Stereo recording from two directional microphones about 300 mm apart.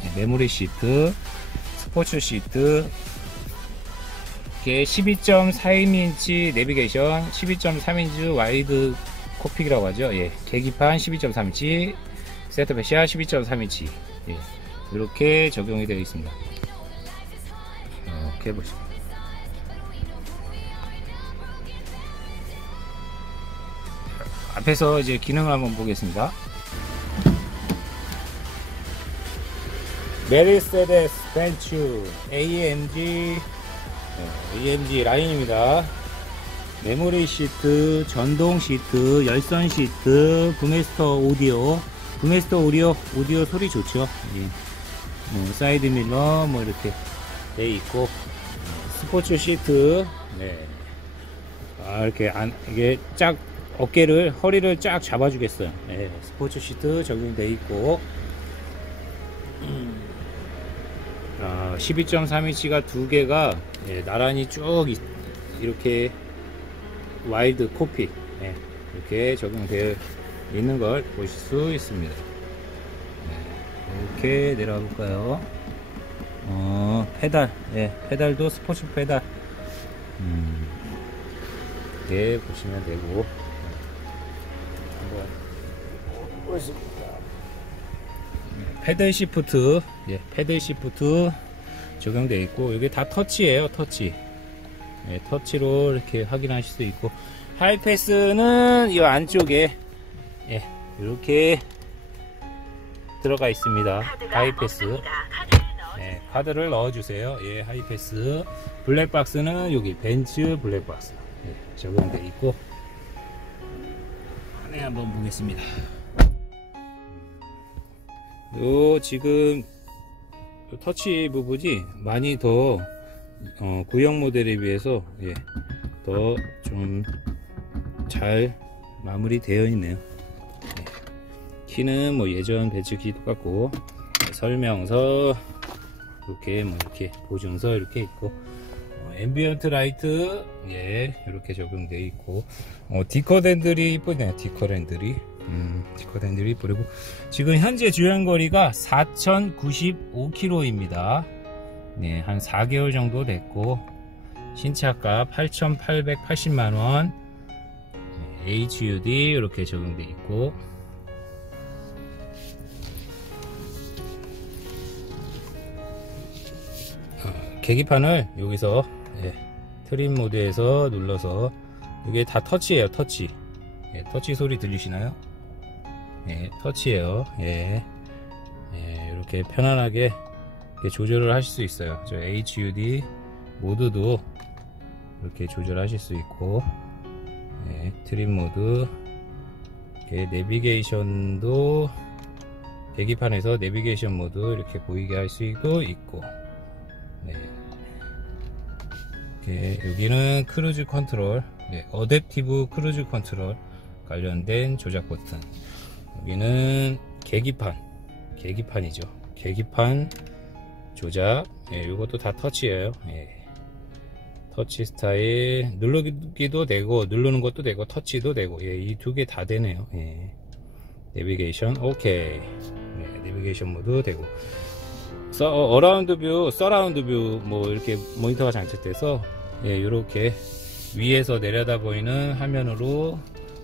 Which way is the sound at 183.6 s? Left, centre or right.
Left.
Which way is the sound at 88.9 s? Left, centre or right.
Left.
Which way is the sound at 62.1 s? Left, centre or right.
Centre.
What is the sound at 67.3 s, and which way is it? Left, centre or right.
Speech, centre.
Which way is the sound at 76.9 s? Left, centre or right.
Centre.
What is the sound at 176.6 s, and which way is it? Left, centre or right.
Speech, left.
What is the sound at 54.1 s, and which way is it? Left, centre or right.
Speech, centre.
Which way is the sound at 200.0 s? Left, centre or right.
Centre.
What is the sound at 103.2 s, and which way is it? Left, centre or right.
Speech, centre.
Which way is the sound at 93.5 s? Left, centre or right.
Left.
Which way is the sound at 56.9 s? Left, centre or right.
Centre.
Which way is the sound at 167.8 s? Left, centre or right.
Centre.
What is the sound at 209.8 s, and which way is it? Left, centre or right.
Speech, centre.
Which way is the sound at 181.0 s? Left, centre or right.
Centre.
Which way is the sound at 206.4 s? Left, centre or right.
Centre.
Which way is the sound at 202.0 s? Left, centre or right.
Centre.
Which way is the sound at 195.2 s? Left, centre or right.
Left.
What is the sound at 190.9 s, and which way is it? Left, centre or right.
Music, centre.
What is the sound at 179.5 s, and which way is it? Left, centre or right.
Speech, centre.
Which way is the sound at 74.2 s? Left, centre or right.
Centre.